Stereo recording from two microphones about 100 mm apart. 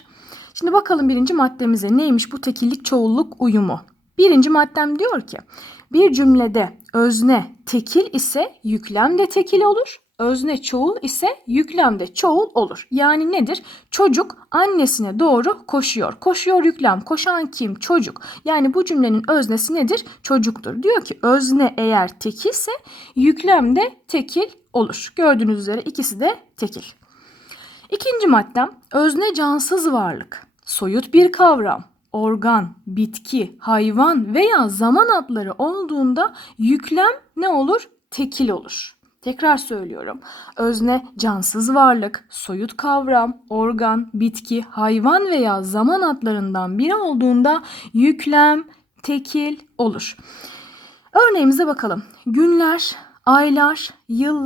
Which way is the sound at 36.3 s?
60° left (ahead or behind).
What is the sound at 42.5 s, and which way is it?
Speech, 60° left (ahead or behind).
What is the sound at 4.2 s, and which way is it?
A woman's voice, 40° left (ahead or behind).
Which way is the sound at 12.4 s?
35° left (ahead or behind).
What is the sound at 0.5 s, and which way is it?
A woman's voice, 35° left (ahead or behind).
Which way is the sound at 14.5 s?
45° left (ahead or behind).